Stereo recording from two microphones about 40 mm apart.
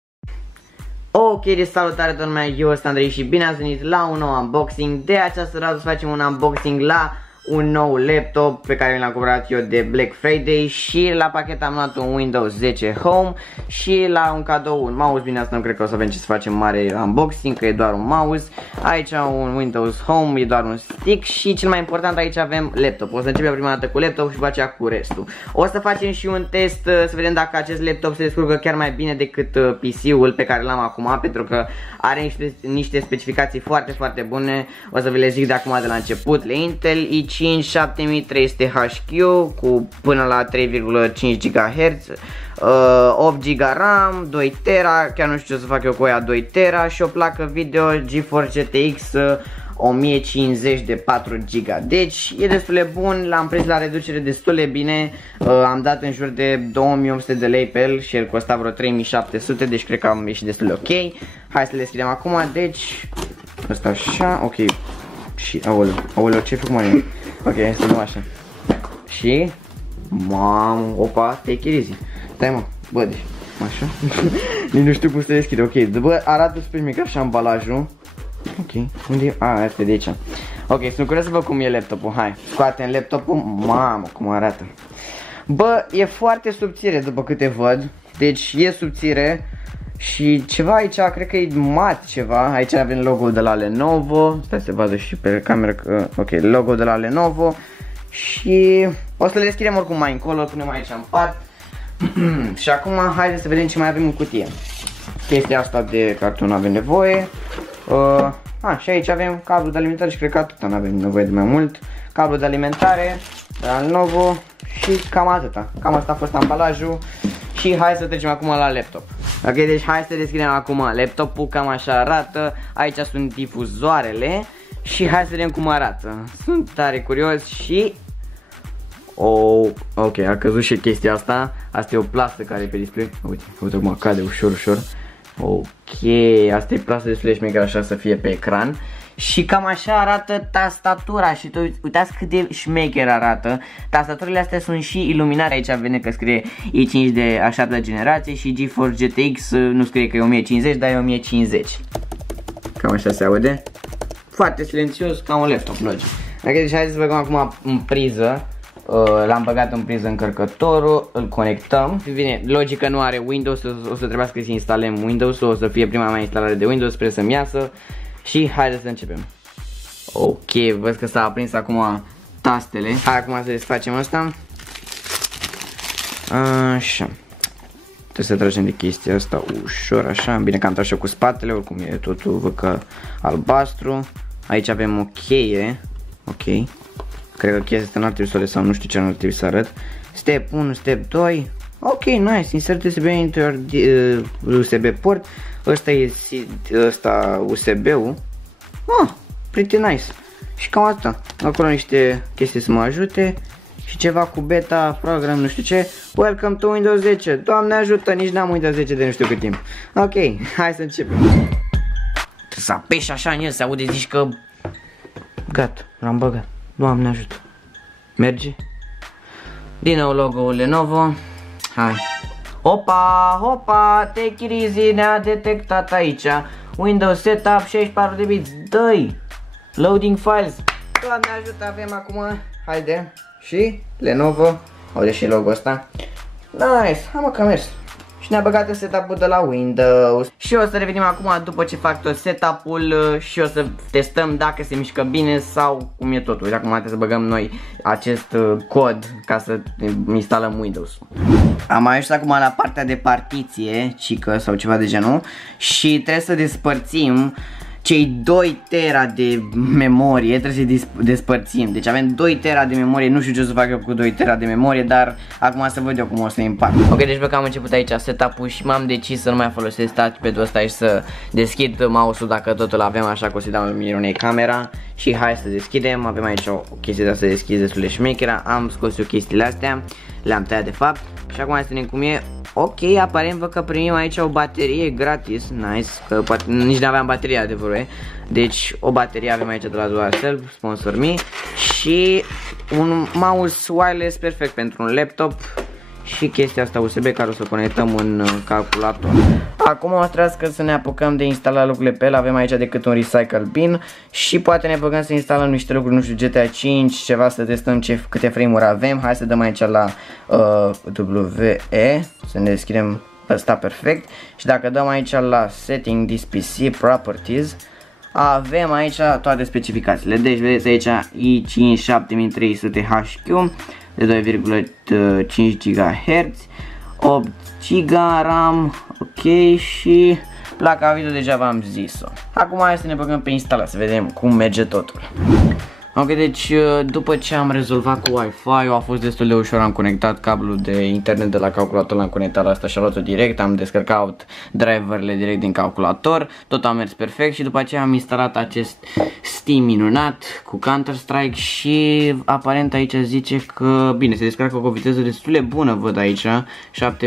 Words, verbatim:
Ok, salutare tot lumea, eu sunt Andrei și bine ați venit la un nou unboxing. De această dată să facem un unboxing la un nou laptop pe care l-am cumpărat eu de Black Friday. Și la pachet am luat un Windows zece Home și la un cadou un mouse. Bine, asta nu cred că o să avem ce să facem mare unboxing, că e doar un mouse. Aici un Windows Home, e doar un stick și cel mai important aici avem laptop. O să începem prima dată cu laptop și după aceea cu restul. O să facem și un test să vedem dacă acest laptop se descurcă chiar mai bine decât P C-ul pe care l-am acum, pentru că are niște, niște specificații foarte, foarte bune. O să vi le zic de acum de la început. Le Intel i cinci șapte mii trei sute H Q cu până la trei virgulă cinci gigahertz, uh, opt giga RAM, doi tera, chiar nu știu ce să fac eu cu aia, doi tera, și o placă video GeForce G T X uh, o mie cincizeci de patru giga. Deci e destul de bun, l-am prins la reducere destul de bine, uh, am dat în jur de două mii opt sute de lei pe el și el costa vreo trei mii șapte sute, deci cred că am ieșit destul de ok. Hai să le deschidem acum. Deci ăsta așa, ok. Și aoleu, aoleu, ce fac mai? Ok, hai să luăm așa. Și mamă, opa, take it easy. Stai mă, bă, deci așa. Nici nu știu cum să deschid. Ok, bă, arată super mic așa ambalajul. Ok, unde e? A, asta e de aici. Ok, sunt curios să văd cum e laptopul. Hai, scoatem laptopul. Mamă, cum arată. Bă, e foarte subțire după câte văd. Deci e subțire. Și ceva aici, cred că e mat ceva. Aici avem logo-ul de la Lenovo. Stai să vadă și pe cameră că... Ok, logo de la Lenovo. Și o să le deschidem oricum mai încolo. Punem aici în pat. Și acum haideți să vedem ce mai avem în cutie. Chestia asta de carton avem nevoie. uh, a, Și aici avem cablu de alimentare și cred că atâta, nu avem nevoie de mai mult. Cablu de alimentare de la Lenovo. Și cam atâta. Cam asta a fost ambalajul. Și hai să trecem acum la laptop. Ok, deci hai să deschidem acum laptopul, cam așa arată. Aici sunt difuzoarele și hai să vedem cum arată. Sunt tare curios și... Oh, ok, a căzut și chestia asta. Asta e o plasă care e pe display. Uite, uite cum cade ușor, ușor. Ok, asta e plasă destul de șmecheră așa să fie pe ecran. Și cam așa arată tastatura și uitați cât de șmecher arată. Tastaturile astea sunt și iluminate. Aici vede că scrie i cinci de a șaptea generație și GeForce G T X nu scrie că e o mie cincizeci, dar e o mie cincizeci. Cam așa se aude. Foarte silențios, ca un laptop, logic. Ok, deci hai să băgăm acum în priză. Uh, L-am băgat în priză încărcătorul, îl conectăm. Bine, logic că nu are Windows, o să trebuiască să instalăm Windows, o să fie prima mea instalare de Windows, sper să-mi iasă. Și haideți să începem. Ok, văd că s-a aprins acum tastele. Hai acum să desfacem asta. Așa. Trebuie să tragem de chestia asta ușor așa. Bine că am tras și eu cu spatele, oricum e totul, văd că albastru. Aici avem o cheie. Ok. Cred că cheia asta n-ar trebui să o lăsăm, nu știu ce n-ar trebui să arăt. Step unu, step doi. Ok, nice. Insert U S B into U S B port. Ăsta e ăsta U S B-ul. Ah, pretty nice. Și cam asta. Acolo niște chestii să mă ajute. Și ceva cu beta, program, nu știu ce. Welcome to Windows zece. Doamne ajută, nici n-am Windows zece de nu știu cât timp. Ok, hai să începem. Să apeși așa în el, să aude, zici că... Gata, l-am băgat. Doamne ajută. Merge. Din nou logo-ul Lenovo. Hai. Hopa, hopa, take it easy, ne-a detectat aici. Windows Setup, șaizeci și patru de biți. Dă-i. Loading files. Doamne ajută, avem acum. Haide. Și Lenovo. Aude și logo ăsta. Nice, hai mă că a mers. Și ne-a băgat în setup-ul de la Windows. Și o să revenim acum după ce fac tot setup-ul și o să testăm dacă se mișcă bine sau cum e totul. Acum trebuie să băgăm noi acest cod ca să instalăm Windows. Am ajuns acum la partea de partiție, cică sau ceva de genul. Și trebuie să despărțim cei doi tera de memorie, trebuie să-i despărțim. Deci avem doi tera de memorie, nu știu ce o să fac eu cu doi tera de memorie, dar acum să văd eu cum o să împart. Ok, deci bă, că am început aici setup-ul și m-am decis să nu mai folosesc touchpad-ul ăsta și să deschid mouse-ul dacă totul avem, așa că o să-i dau luminii unei camera. Și hai să deschidem, avem aici o chestie de a să deschid destul de șmechera, am scos eu chestiile astea, le-am tăiat de fapt. Și acum hai să vedem cum e. Ok, aparent văd că primim aici o baterie gratis, nice, că poate nici nu aveam baterie adevărul e. Deci o baterie avem aici de la Duracell, sponsor me. Și un mouse wireless perfect pentru un laptop. Și chestia asta U S B care o să conectăm în calculator. Acum o să trească să ne apucăm de instala lucrurile pe el. Avem aici decât un recycle bin. Și poate ne băgăm să instalăm niște lucruri, nu știu, G T A cinci, ceva, să testăm ce, câte frame-uri avem. Hai să dăm aici la uh, W E, să ne deschidem ăsta perfect. Și dacă dăm aici la Setting this P C Properties, avem aici toate specificațiile. Deci vedeți aici i cinci șapte mii trei sute H Q de doi virgulă cinci gigahertz, opt giga RAM, ok, și placa video deja v-am zis-o. Acum hai să ne băgăm pe instalat să vedem cum merge totul. Ok, deci după ce am rezolvat cu Wi-Fi-ul a fost destul de ușor, am conectat cablul de internet de la calculator, l-am conectat la asta și a luat-o direct, am descărcat driverele direct din calculator, tot a mers perfect și după aceea am instalat acest Steam minunat cu Counter-Strike și aparent aici zice că, bine, se descarcă cu o viteză destul de bună, văd aici, șapte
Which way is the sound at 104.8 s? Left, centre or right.
Centre.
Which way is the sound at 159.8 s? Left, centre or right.
Left.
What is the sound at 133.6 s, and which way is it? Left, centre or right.
Speech, left.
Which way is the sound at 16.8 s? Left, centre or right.
Centre.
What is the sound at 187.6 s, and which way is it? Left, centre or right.
Speech, left.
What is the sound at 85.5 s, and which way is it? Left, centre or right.
Speech, left.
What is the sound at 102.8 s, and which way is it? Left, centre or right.
Speech, left.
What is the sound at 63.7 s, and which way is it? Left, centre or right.
Speech, left.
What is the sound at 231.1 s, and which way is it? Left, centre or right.
Music, centre.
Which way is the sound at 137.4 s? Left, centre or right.
Centre.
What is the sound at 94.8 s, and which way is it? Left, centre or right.
Speech, centre.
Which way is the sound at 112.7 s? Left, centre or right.
Centre.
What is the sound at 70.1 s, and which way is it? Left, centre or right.
Speech, left.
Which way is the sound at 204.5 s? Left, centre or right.
Left.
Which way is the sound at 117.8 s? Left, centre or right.
Left.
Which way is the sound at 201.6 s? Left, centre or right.
Left.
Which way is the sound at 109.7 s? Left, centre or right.
Left.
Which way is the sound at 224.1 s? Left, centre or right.
Centre.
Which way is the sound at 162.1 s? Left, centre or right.
Left.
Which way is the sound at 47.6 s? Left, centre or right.
Centre.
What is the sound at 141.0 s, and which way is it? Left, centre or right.
Speech, centre.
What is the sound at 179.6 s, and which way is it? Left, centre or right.
Speech, left.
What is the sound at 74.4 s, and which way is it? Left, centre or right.
A man's voice, left.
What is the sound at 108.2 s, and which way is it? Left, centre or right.
Speech, left.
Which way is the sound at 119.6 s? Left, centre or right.
Left.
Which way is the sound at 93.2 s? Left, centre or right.
Left.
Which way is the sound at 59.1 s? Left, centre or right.
Left.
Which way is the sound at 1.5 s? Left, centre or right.
Left.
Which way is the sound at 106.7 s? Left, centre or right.
Left.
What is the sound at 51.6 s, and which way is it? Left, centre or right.
Speech, left.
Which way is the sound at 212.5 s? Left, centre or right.
Centre.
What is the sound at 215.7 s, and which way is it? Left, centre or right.
Speech, left.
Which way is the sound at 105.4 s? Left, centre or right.
Left.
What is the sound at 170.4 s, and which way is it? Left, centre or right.
Speech, left.